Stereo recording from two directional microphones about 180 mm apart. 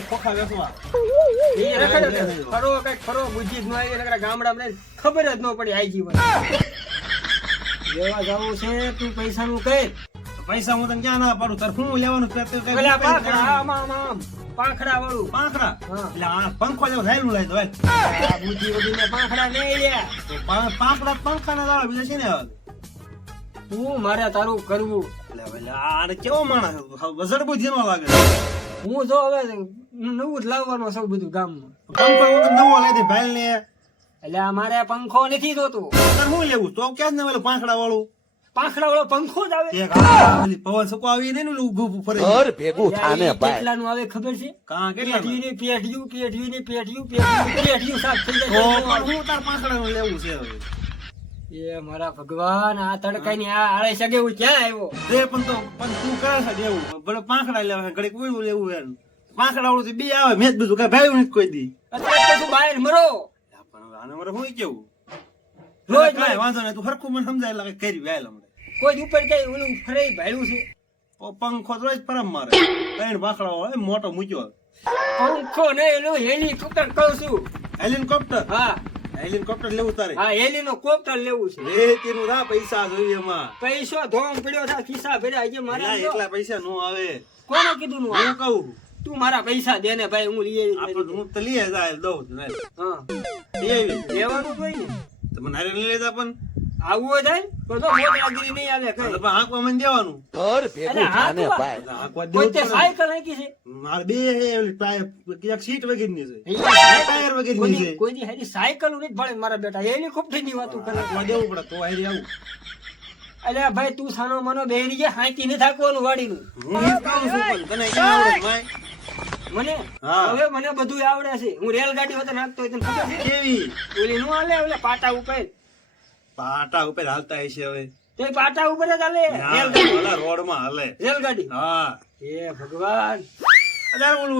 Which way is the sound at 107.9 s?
10° right (ahead or behind).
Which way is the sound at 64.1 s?
15° left (ahead or behind).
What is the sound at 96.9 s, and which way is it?
Speech, 10° right (ahead or behind).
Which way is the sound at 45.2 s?
10° right (ahead or behind).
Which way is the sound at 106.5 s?
Centre (ahead or behind).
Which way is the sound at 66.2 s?
10° left (ahead or behind).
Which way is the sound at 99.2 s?
10° left (ahead or behind).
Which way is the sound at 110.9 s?
Centre (ahead or behind).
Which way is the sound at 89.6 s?
10° right (ahead or behind).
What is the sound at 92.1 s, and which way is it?
Speech, centre (ahead or behind).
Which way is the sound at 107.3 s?
25° left (ahead or behind).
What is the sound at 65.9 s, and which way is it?
Speech, 10° right (ahead or behind).